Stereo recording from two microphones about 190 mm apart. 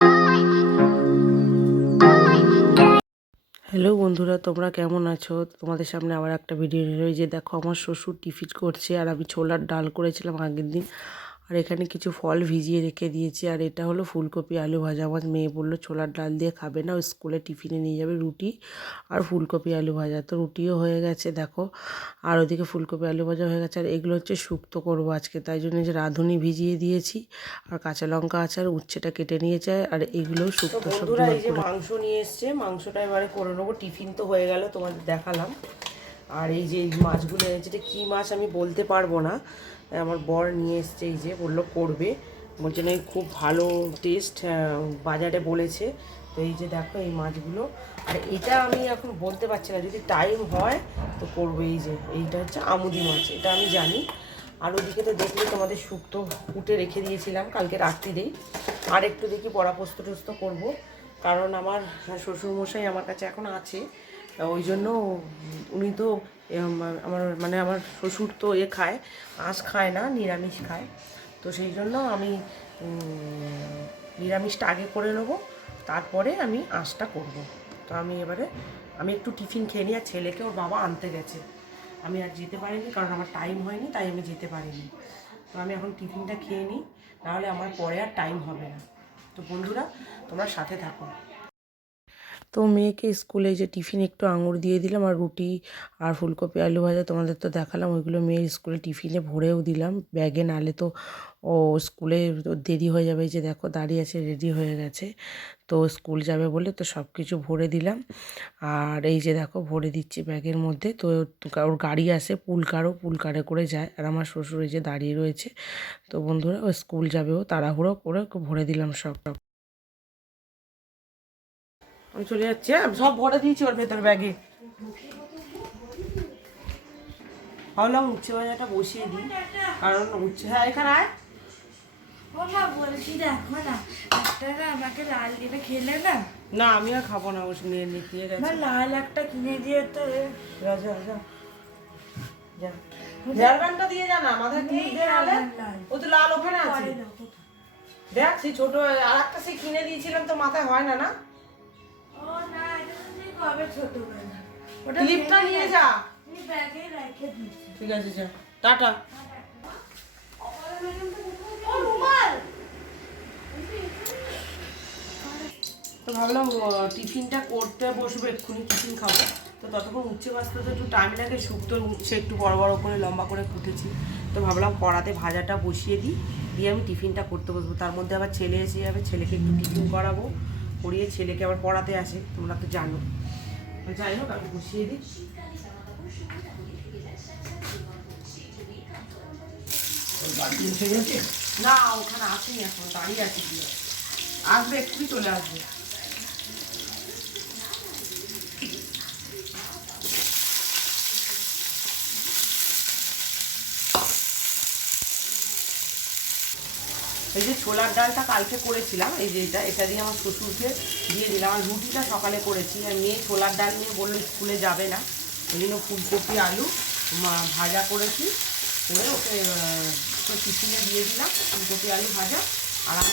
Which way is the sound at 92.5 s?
10° right (ahead or behind).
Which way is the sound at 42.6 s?
25° left (ahead or behind).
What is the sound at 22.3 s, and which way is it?
Speech, 5° right (ahead or behind).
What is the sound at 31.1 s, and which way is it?
Speech, 20° left (ahead or behind).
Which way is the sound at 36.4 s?
20° left (ahead or behind).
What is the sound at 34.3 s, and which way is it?
Speech, 20° left (ahead or behind).